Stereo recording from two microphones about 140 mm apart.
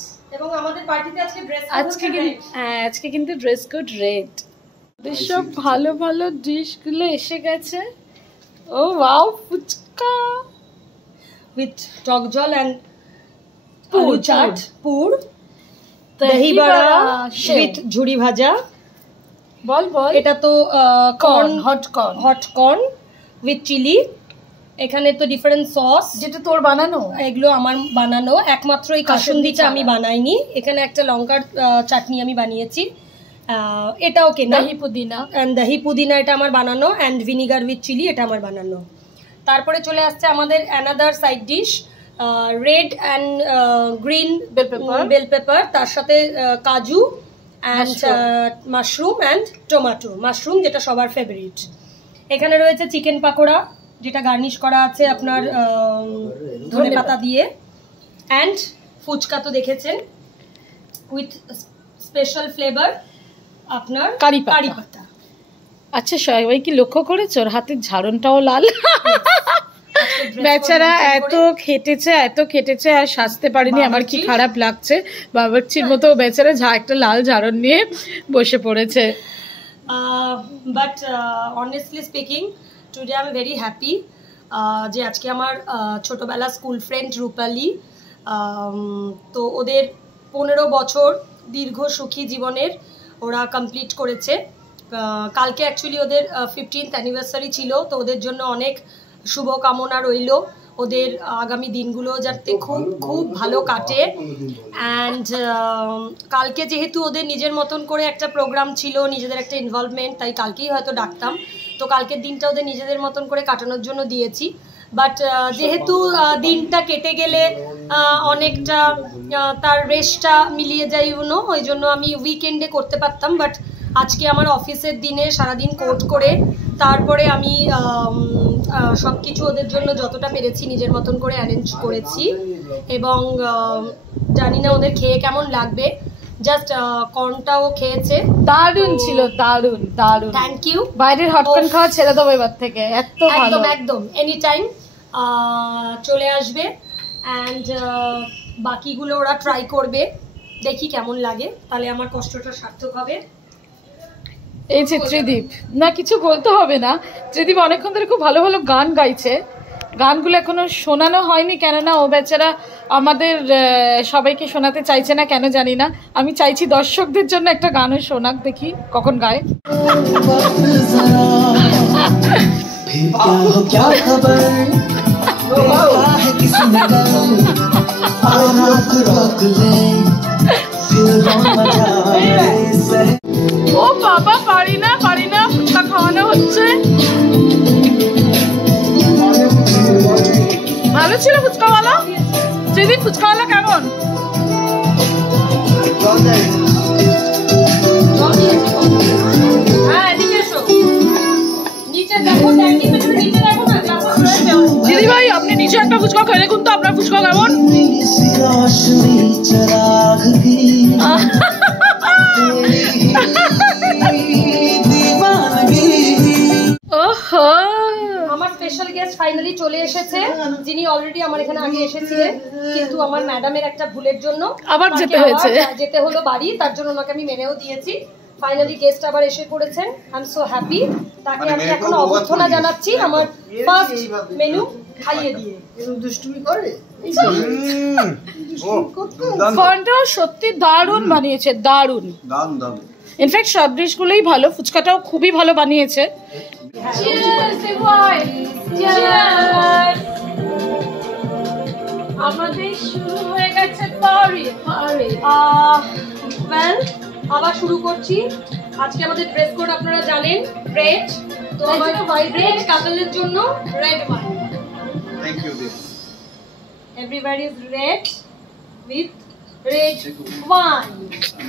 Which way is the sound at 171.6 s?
5° right (ahead or behind).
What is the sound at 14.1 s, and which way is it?
A woman's voice, 70° right (ahead or behind).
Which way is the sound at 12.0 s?
50° right (ahead or behind).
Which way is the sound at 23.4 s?
65° right (ahead or behind).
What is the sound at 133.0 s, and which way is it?
Child singing, 20° right (ahead or behind).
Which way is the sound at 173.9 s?
5° right (ahead or behind).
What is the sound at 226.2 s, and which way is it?
A woman's voice, 25° right (ahead or behind).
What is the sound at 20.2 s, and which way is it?
A woman's voice, 55° right (ahead or behind).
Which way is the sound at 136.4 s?
25° right (ahead or behind).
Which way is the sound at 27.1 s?
70° right (ahead or behind).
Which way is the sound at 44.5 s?
10° right (ahead or behind).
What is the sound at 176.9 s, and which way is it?
Speech, 35° right (ahead or behind).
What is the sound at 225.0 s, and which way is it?
A woman's voice, 10° right (ahead or behind).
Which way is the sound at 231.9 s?
25° right (ahead or behind).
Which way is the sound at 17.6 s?
40° right (ahead or behind).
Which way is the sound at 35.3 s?
60° right (ahead or behind).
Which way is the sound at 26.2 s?
15° right (ahead or behind).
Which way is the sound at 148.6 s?
15° right (ahead or behind).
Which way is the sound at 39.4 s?
70° right (ahead or behind).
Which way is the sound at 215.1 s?
30° left (ahead or behind).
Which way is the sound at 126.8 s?
15° right (ahead or behind).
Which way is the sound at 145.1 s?
35° right (ahead or behind).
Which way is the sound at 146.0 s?
55° right (ahead or behind).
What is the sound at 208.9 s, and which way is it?
Music, 25° left (ahead or behind).